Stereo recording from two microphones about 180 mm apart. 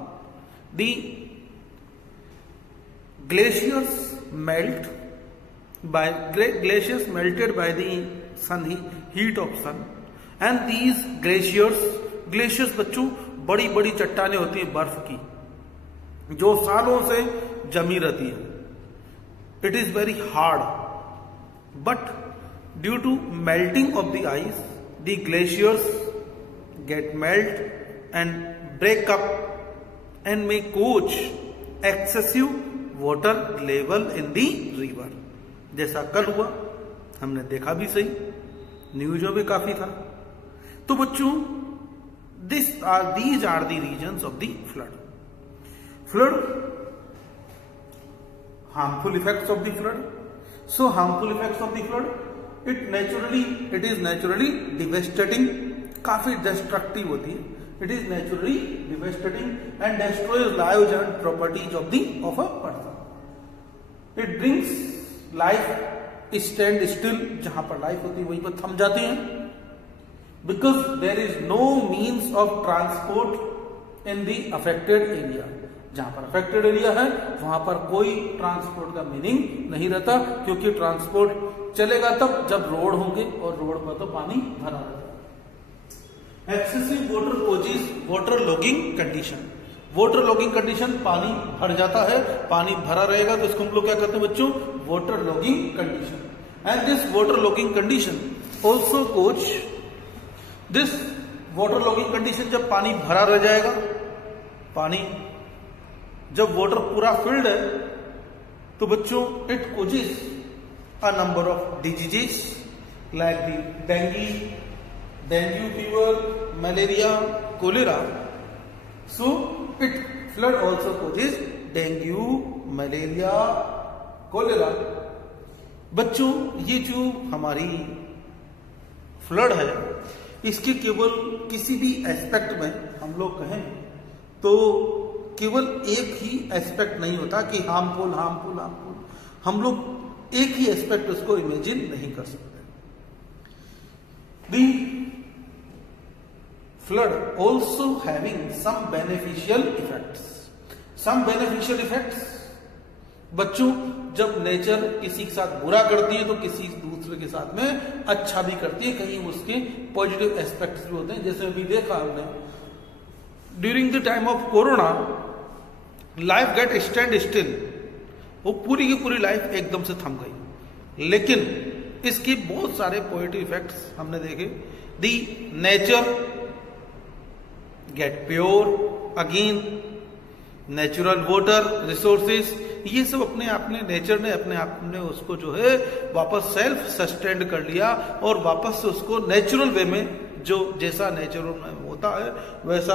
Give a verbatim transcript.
The glaciers melt by glaciers melted by the sun, heat of sun, and these glaciers glaciers बच्चों बड़ी बड़ी चट्टानें होती हैं बर्फ की, जो सालों से जमी रहती है. It is very hard, but due to melting of the ice, the glaciers get melt and break up and may cause excessive water level in the river. जैसा कल हुआ, हमने देखा भी सही, न्यूज में भी काफी था. तो बच्चों this are these are the regions of the flood. Flood, harmful effects of the flood. So harmful effects of the flood, it naturally it is naturally devastating, काफी destructive होती है. It is naturally devastating and destroys lives and properties of the of a person. It brings life stand still, जहां पर life होती है वहीं पर थम जाते हैं. Because there is no means of transport in the affected area. जहां पर affected area है वहां पर कोई ट्रांसपोर्ट का मीनिंग नहीं रहता, क्योंकि ट्रांसपोर्ट चलेगा तब जब रोड होंगे और रोड पर तो पानी भरा रहता. Excessive water causes water logging condition. Water logging condition, पानी भर जाता है, पानी भरा रहेगा तो इसको हम लोग क्या करते हैं बच्चों, water logging condition. And this water logging condition also cause this water logging condition, जब पानी भरा रह जाएगा, पानी जब वाटर पूरा फिल्ड है तो बच्चों it causes a number of diseases like the dinghy dengue fever, malaria, cholera. So it flood also causes dengue, malaria, cholera. बच्चों ये जो हमारी फ्लड है इसके केवल किसी भी एस्पेक्ट में हम लोग कहें तो केवल एक ही एस्पेक्ट नहीं होता कि हार्मफुल हार्मफुल हार्मफुल, हम लोग एक ही एस्पेक्ट उसको इमेजिन नहीं कर सकते. दी flood also having some beneficial effects. सम बेनिफिशियल इफेक्ट्स बच्चों, जब नेचर किसी के साथ बुरा करती है तो किसी दूसरे के साथ में अच्छा भी करती है, कहीं उसके पॉजिटिव एस्पेक्ट्स भी होते हैं. जैसे अभी देखा हमने during the time of corona, life gate stand still, वो पूरी की पूरी लाइफ एकदम से थम गई. लेकिन इसके बहुत सारे पॉजिटिव इफेक्ट्स हमने देखे. दी nature get pure again, natural water resources, ये सब अपने आपने नेचर ने अपने आप ने उसको जो है वापस सेल्फ सस्टेंड कर लिया और वापस से उसको नेचुरल वे में, जो जैसा नेचुरल में होता है वैसा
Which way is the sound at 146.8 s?
30° right (ahead or behind).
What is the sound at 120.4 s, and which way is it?
A man's voice, 15° left (ahead or behind).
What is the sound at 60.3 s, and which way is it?
A man's voice, 25° right (ahead or behind).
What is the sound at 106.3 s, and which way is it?
A man's voice, 10° left (ahead or behind).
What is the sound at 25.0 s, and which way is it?
A man's voice, 10° right (ahead or behind).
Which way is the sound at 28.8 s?
Centre (ahead or behind).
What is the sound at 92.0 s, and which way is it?
A man's voice, 25° left (ahead or behind).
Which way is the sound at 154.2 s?
30° right (ahead or behind).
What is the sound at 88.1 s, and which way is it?
A man's voice, 45° left (ahead or behind).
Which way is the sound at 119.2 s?
20° left (ahead or behind).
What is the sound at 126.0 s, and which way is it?
A man's voice, 20° left (ahead or behind).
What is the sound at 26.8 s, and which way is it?
A man's voice, 15° right (ahead or behind).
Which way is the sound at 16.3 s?
15° right (ahead or behind).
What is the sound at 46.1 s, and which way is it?
A man's voice, 15° right (ahead or behind).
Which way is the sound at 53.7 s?
20° right (ahead or behind).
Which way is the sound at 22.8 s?
Centre (ahead or behind).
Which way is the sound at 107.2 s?
10° left (ahead or behind).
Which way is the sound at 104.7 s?
10° left (ahead or behind).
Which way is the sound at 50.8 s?
20° right (ahead or behind).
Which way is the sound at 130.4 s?
20° right (ahead or behind).